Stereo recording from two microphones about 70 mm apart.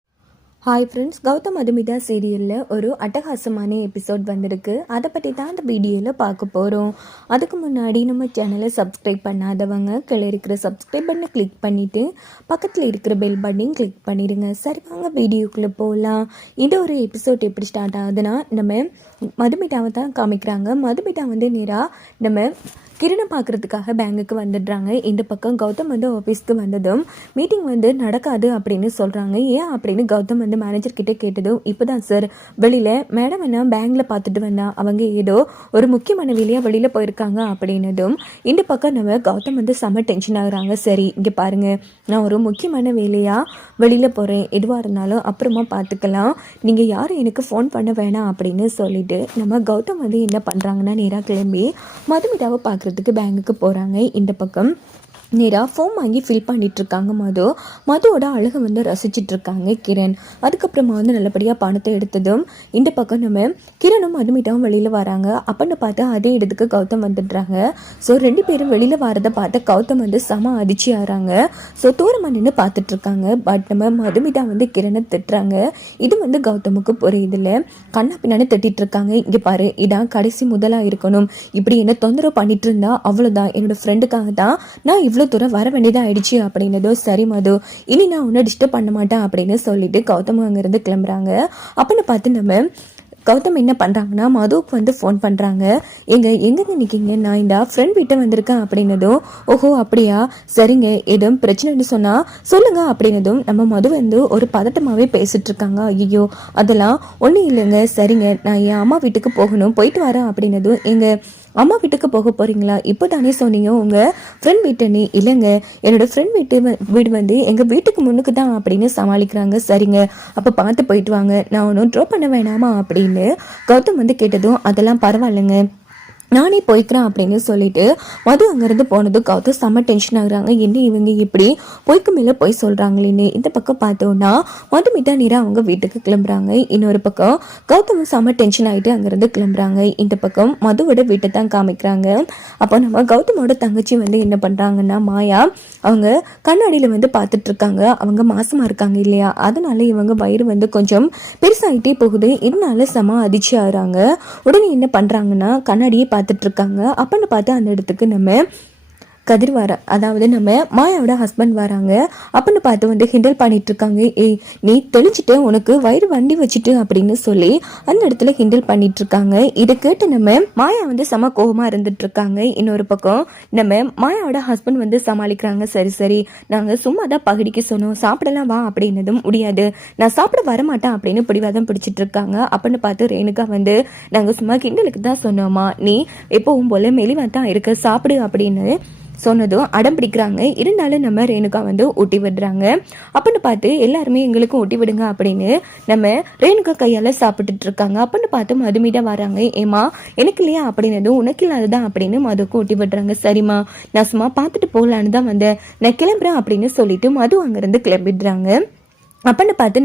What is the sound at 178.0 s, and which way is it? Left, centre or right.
Speech, right.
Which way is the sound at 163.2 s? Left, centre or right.
Right.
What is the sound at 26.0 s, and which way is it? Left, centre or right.
A woman's voice, right.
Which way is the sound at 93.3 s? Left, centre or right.
Right.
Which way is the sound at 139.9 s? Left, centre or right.
Right.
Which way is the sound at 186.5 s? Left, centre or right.
Right.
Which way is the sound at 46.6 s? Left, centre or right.
Right.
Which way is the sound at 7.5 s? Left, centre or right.
Right.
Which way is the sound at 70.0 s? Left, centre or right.
Right.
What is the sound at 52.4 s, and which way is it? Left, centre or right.
Speech, right.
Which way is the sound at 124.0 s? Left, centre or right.
Right.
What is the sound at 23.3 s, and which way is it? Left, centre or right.
A woman's voice, right.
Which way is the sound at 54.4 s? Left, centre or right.
Right.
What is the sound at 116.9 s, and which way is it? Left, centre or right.
Speech, right.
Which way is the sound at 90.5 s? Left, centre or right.
Right.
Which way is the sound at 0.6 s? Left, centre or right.
Right.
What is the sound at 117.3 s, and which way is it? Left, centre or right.
A woman's voice, right.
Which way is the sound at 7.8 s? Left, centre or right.
Right.